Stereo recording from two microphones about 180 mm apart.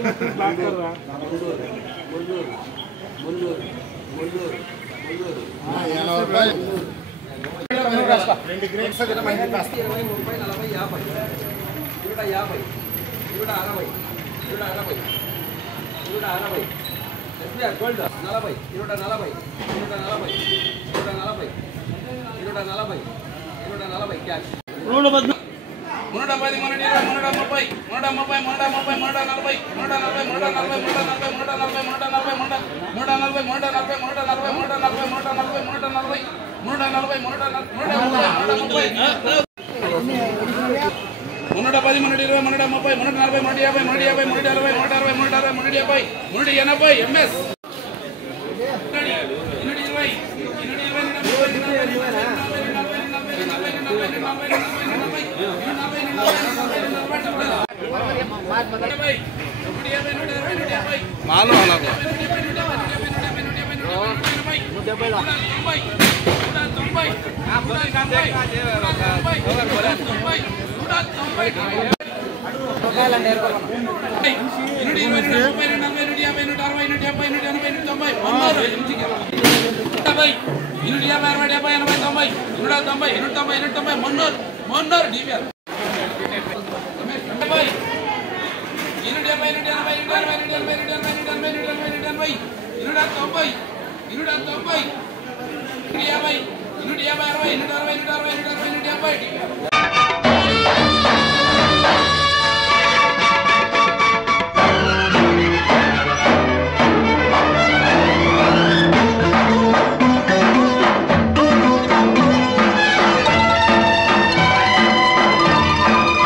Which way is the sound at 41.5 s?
45° left (ahead or behind).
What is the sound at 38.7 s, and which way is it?
Speech, 65° left (ahead or behind).